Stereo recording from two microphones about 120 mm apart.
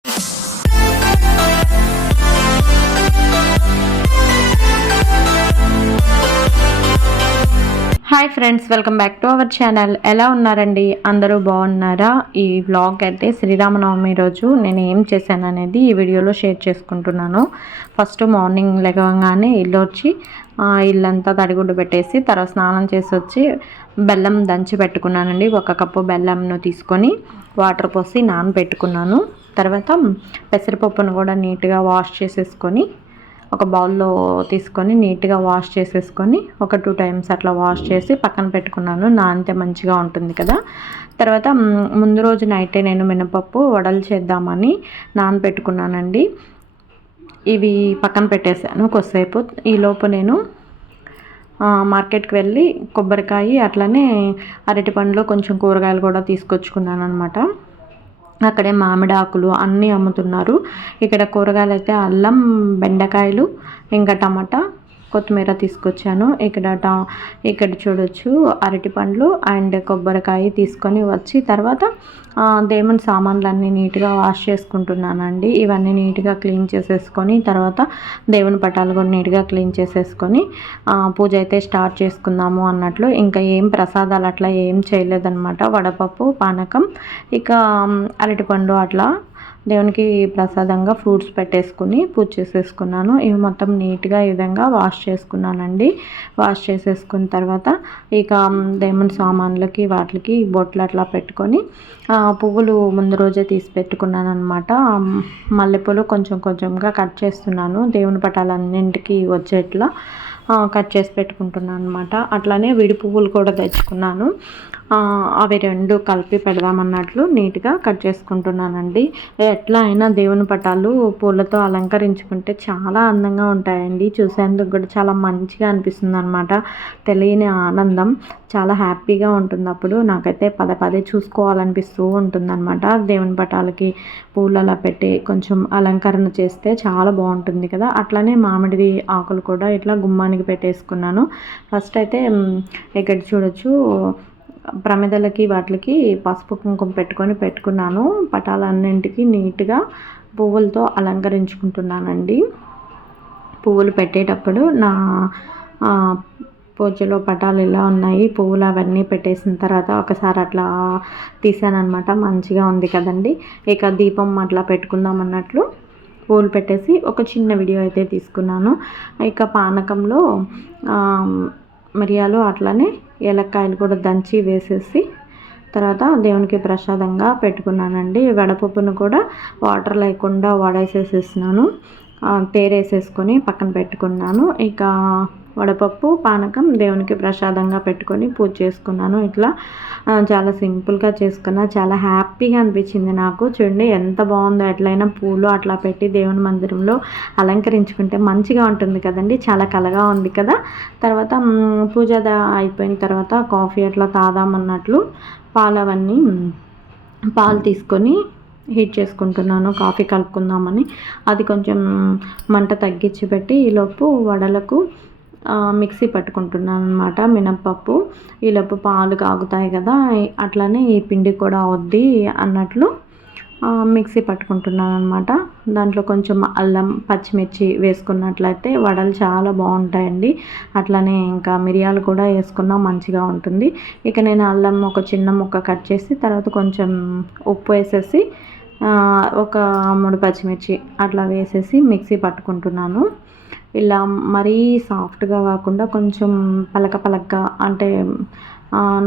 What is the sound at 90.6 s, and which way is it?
Speech, 25° right (ahead or behind).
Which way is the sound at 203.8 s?
30° right (ahead or behind).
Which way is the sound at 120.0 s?
25° right (ahead or behind).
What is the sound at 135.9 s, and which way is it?
Speech, 35° right (ahead or behind).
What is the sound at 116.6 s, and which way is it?
Speech, 30° right (ahead or behind).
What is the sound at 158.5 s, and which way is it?
A woman's voice, 30° right (ahead or behind).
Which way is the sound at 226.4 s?
30° right (ahead or behind).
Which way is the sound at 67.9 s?
20° right (ahead or behind).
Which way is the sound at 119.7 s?
50° right (ahead or behind).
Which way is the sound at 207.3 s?
35° right (ahead or behind).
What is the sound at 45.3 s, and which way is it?
Speech, 20° right (ahead or behind).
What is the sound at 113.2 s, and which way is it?
Speech, 35° right (ahead or behind).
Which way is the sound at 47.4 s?
25° right (ahead or behind).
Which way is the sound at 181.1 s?
25° right (ahead or behind).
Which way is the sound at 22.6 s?
20° right (ahead or behind).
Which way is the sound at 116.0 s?
45° right (ahead or behind).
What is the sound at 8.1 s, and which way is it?
Speech, 25° right (ahead or behind).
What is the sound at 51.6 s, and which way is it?
Speech, 20° right (ahead or behind).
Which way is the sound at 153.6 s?
25° right (ahead or behind).